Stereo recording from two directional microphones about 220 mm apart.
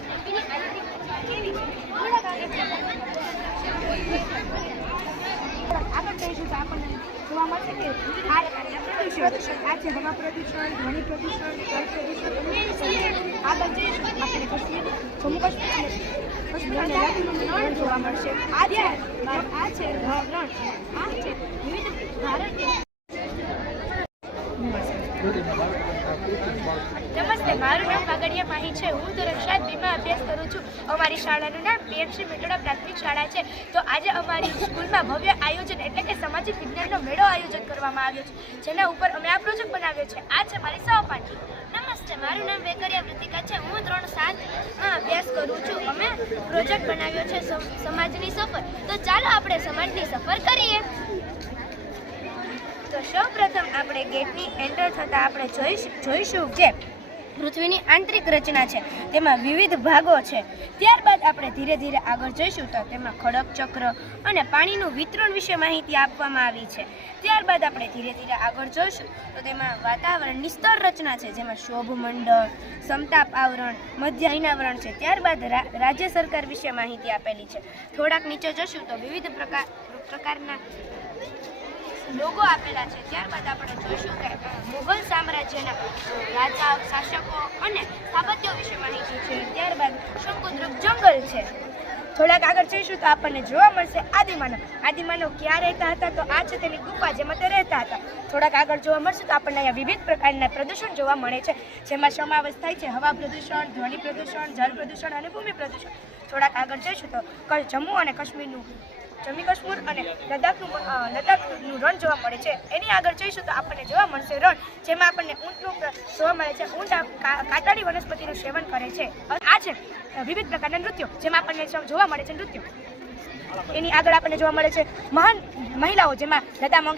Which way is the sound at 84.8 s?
10° right (ahead or behind).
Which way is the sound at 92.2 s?
15° left (ahead or behind).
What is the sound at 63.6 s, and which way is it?
Speech, 10° right (ahead or behind).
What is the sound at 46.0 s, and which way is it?
Speech, 5° right (ahead or behind).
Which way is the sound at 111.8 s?
Centre (ahead or behind).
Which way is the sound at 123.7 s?
5° left (ahead or behind).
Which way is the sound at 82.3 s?
5° right (ahead or behind).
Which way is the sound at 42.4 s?
5° right (ahead or behind).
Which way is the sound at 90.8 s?
5° right (ahead or behind).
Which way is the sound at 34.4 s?
25° left (ahead or behind).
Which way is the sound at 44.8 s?
5° right (ahead or behind).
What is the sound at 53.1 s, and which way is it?
A woman's voice, 5° right (ahead or behind).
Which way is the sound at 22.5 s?
30° right (ahead or behind).